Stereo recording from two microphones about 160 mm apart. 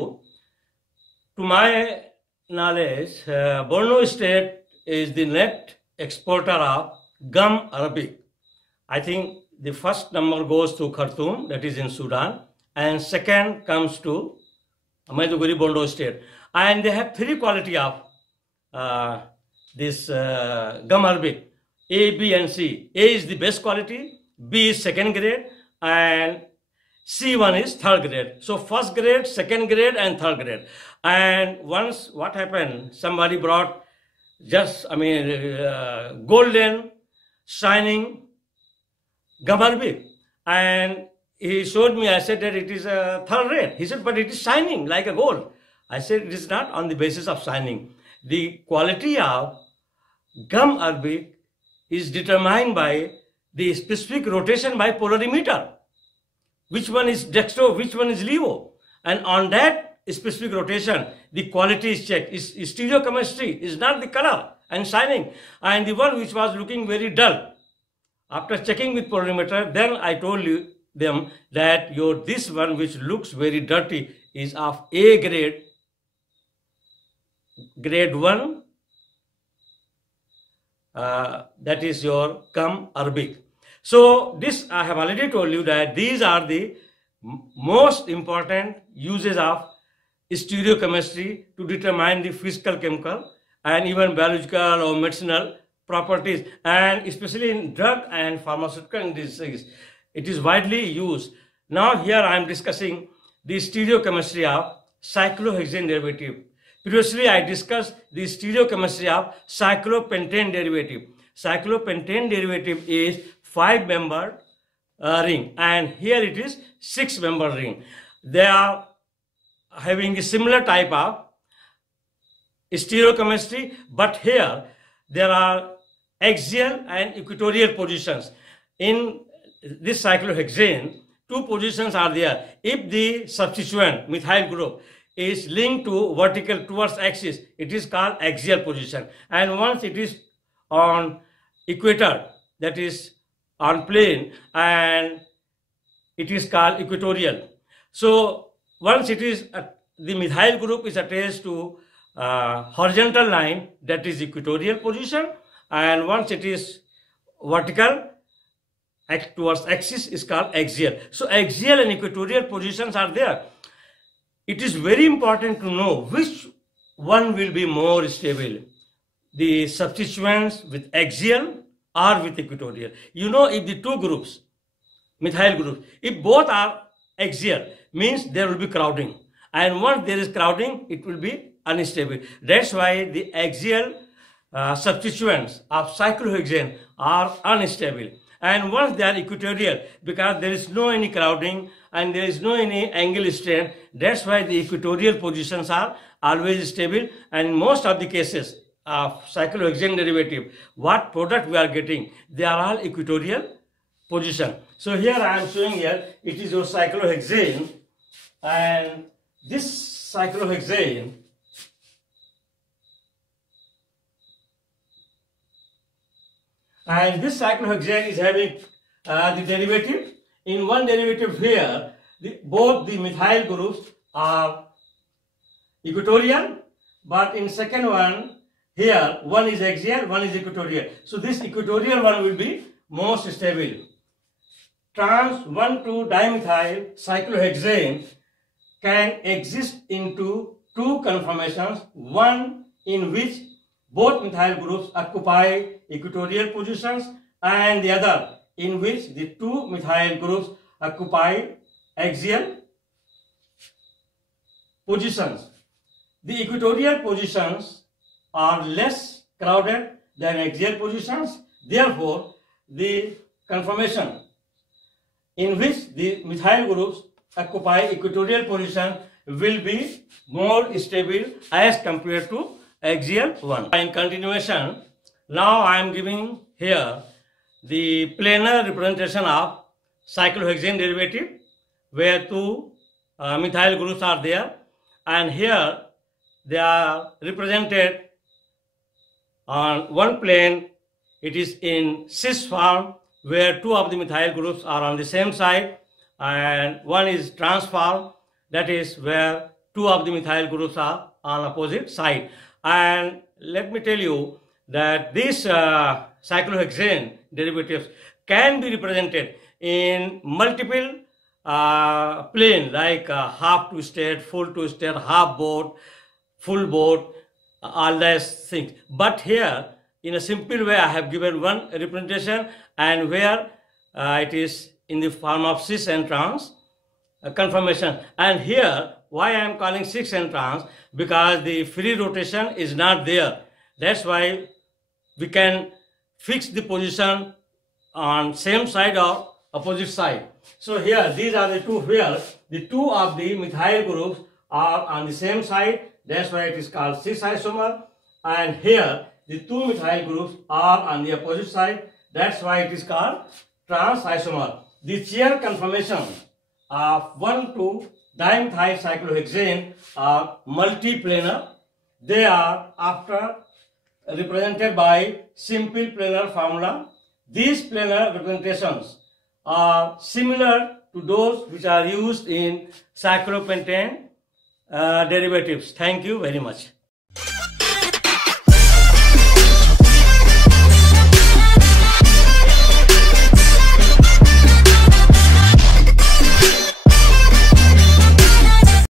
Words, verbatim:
To my knowledge, uh, Borno state is the net exporter of gum Arabic. I think the first number goes to Khartoum, that is in Sudan, and second comes to Maiduguri, Borno state. And they have three quality of uh, this uh, gum Arabic, A, B, and C. A is the best quality, B is second grade, and C one is third grade. So first grade, second grade, and third grade. And once what happened, somebody brought just, I mean, uh, golden, shining gum Arabic. And he showed me, I said that it is a third grade. He said, but it is shining like a gold. I said, it is not on the basis of shining. The quality of gum Arabic is determined by the specific rotation by polarimeter. Which one is dextro, which one is levo. And on that specific rotation, the quality is checked. Is stereochemistry is not the color and shining. And the one which was looking very dull, after checking with polarimeter, then I told you them that your this one which looks very dirty is of A grade, grade one, uh, that is your gum Arabic. So this I have already told you that these are the most important uses of stereochemistry to determine the physical, chemical, and even biological or medicinal properties, and especially in drug and pharmaceutical industries, it is widely used. Now here I am discussing the stereochemistry of cyclohexane derivative. Previously I discussed the stereochemistry of cyclopentane derivative. Cyclopentane derivative is five membered uh, ring, and here it is six membered ring. They are having a similar type of stereochemistry, but here there are axial and equatorial positions. In this cyclohexane, two positions are there. If the substituent methyl group is linked to vertical towards axis, it is called axial position, and once it is on equator, that is on plane, and it is called equatorial. So once it is uh, the methyl group is attached to uh, horizontal line, that is equatorial position, and once it is vertical towards axis is called axial. So axial and equatorial positions are there. It is very important to know which one will be more stable, the substituents with axial or with equatorial. You know, if the two groups, methyl groups, if both are axial, means there will be crowding, and once there is crowding, it will be unstable. That's why the axial uh, substituents of cyclohexane are unstable. And once they are equatorial, because there is no any crowding and there is no any angle strain, that's why the equatorial positions are always stable. And in most of the cases of cyclohexane derivative, what product we are getting, they are all equatorial position. So here I am showing here, it is your cyclohexane, and this cyclohexane And this cyclohexane is having uh, the derivative. In one derivative here, the, both the methyl groups are equatorial, but in second one here, one is axial, one is equatorial. So this equatorial one will be most stable. Trans one two dimethyl cyclohexane can exist into two conformations, one in which both methyl groups occupy equatorial positions and the other in which the two methyl groups occupy axial positions. The equatorial positions are less crowded than axial positions. Therefore, the conformation in which the methyl groups occupy equatorial position will be more stable as compared to axial one. In continuation, now I am giving here the planar representation of cyclohexane derivative where two uh, methyl groups are there, and here they are represented on one plane. It is in cis form where two of the methyl groups are on the same side, and one is trans form, that is where two of the methyl groups are on opposite side. And let me tell you that these uh, cyclohexane derivatives can be represented in multiple uh, plane like uh, half twisted, full twisted, half board, full board, uh, all these things. But here in a simple way I have given one representation, and where uh, it is in the form of cis and trans uh, conformation. And here why I am calling cis and trans, because the free rotation is not there. That's why we can fix the position on same side or opposite side. So here these are the two where the two of the methyl groups are on the same side. That's why it is called cis isomer. And here the two methyl groups are on the opposite side. That's why it is called trans isomer. The chair conformation of one two dimethyl cyclohexane are multiplanar. They are after represented by simple planar formula. These planar representations are similar to those which are used in cyclopentane uh, derivatives. Thank you very much.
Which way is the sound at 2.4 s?
10° right (ahead or behind).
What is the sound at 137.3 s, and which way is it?
A man's voice, centre (ahead or behind).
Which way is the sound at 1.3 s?
Centre (ahead or behind).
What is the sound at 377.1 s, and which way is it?
Music, centre (ahead or behind).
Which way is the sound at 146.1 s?
10° left (ahead or behind).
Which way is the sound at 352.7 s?
25° right (ahead or behind).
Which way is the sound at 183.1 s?
Centre (ahead or behind).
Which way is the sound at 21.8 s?
5° right (ahead or behind).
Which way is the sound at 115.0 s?
Centre (ahead or behind).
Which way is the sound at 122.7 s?
Centre (ahead or behind).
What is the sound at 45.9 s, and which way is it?
A man's voice, 5° left (ahead or behind).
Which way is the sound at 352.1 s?
15° right (ahead or behind).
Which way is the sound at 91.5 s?
5° right (ahead or behind).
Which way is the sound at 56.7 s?
Centre (ahead or behind).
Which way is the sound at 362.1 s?
15° right (ahead or behind).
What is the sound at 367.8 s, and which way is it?
A man's voice, 20° right (ahead or behind).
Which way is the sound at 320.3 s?
Centre (ahead or behind).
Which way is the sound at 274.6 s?
Centre (ahead or behind).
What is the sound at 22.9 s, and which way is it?
Speech, centre (ahead or behind).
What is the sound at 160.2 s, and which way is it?
Speech, centre (ahead or behind).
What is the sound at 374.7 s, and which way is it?
A man's voice, 20° right (ahead or behind).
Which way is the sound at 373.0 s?
10° right (ahead or behind).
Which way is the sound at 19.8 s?
15° left (ahead or behind).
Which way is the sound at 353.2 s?
15° right (ahead or behind).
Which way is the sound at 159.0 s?
Centre (ahead or behind).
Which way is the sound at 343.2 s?
10° right (ahead or behind).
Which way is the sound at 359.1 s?
25° right (ahead or behind).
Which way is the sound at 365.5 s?
25° right (ahead or behind).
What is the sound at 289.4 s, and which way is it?
Speech, centre (ahead or behind).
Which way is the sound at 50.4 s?
10° left (ahead or behind).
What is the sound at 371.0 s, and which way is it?
Speech, 20° right (ahead or behind).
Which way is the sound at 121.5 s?
Centre (ahead or behind).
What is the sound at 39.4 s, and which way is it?
Speech, centre (ahead or behind).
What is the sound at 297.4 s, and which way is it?
Speech, centre (ahead or behind).